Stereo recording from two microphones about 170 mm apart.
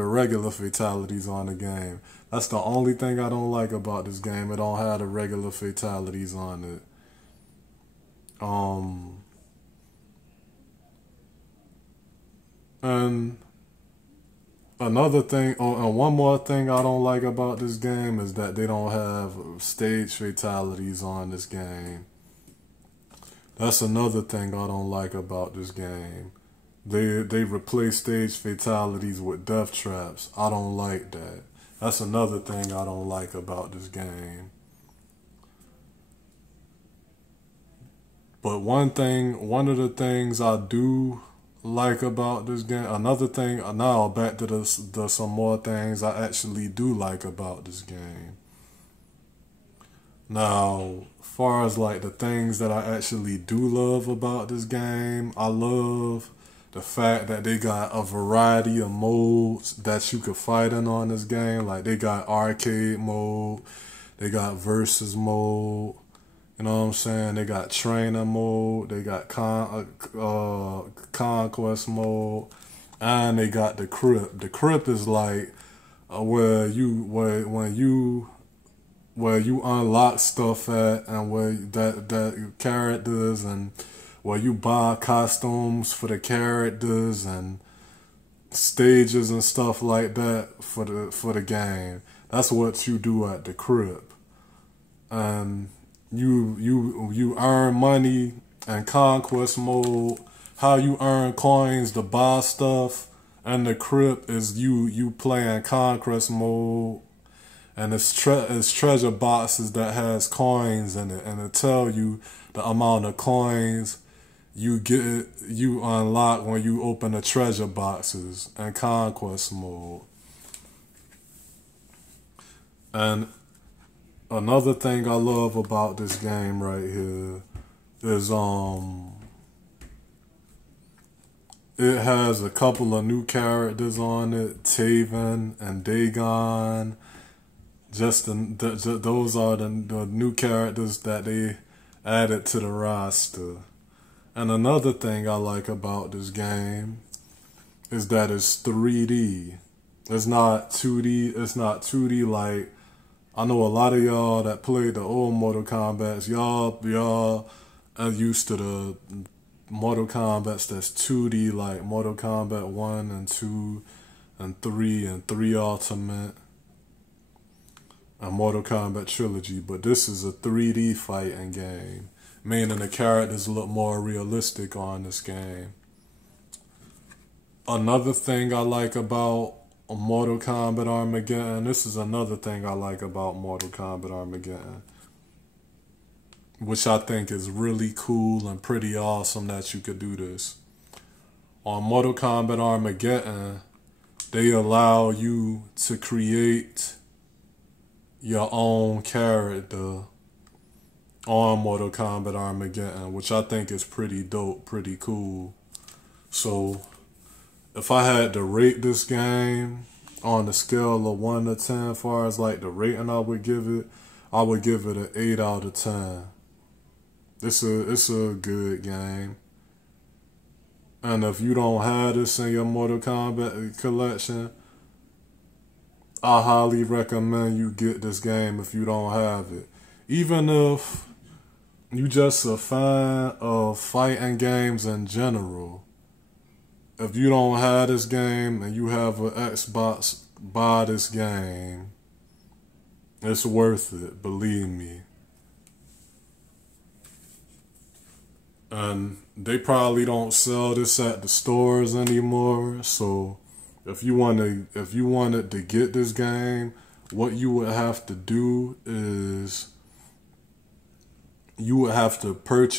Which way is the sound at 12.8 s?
5° left (ahead or behind).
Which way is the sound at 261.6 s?
5° left (ahead or behind).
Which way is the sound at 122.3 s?
Centre (ahead or behind).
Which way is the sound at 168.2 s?
10° left (ahead or behind).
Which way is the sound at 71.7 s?
5° left (ahead or behind).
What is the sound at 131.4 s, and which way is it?
Speech, 15° left (ahead or behind).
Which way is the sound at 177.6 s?
Centre (ahead or behind).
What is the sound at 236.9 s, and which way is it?
Mantra, 5° left (ahead or behind).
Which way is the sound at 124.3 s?
10° left (ahead or behind).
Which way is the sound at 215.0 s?
10° left (ahead or behind).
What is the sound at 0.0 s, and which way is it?
Speech, centre (ahead or behind).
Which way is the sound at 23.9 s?
10° left (ahead or behind).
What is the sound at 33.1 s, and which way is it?
Speech, 15° left (ahead or behind).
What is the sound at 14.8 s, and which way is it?
Speech, 5° left (ahead or behind).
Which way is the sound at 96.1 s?
10° left (ahead or behind).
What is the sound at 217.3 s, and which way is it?
Speech, 10° left (ahead or behind).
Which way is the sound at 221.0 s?
10° left (ahead or behind).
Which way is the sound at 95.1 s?
5° left (ahead or behind).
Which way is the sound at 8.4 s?
5° left (ahead or behind).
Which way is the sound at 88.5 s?
10° left (ahead or behind).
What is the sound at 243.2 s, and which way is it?
Speech, 5° left (ahead or behind).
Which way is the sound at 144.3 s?
Centre (ahead or behind).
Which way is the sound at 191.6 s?
Centre (ahead or behind).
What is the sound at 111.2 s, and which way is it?
Speech, 20° left (ahead or behind).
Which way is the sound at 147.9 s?
10° left (ahead or behind).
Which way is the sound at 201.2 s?
Centre (ahead or behind).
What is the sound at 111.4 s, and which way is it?
Speech, centre (ahead or behind).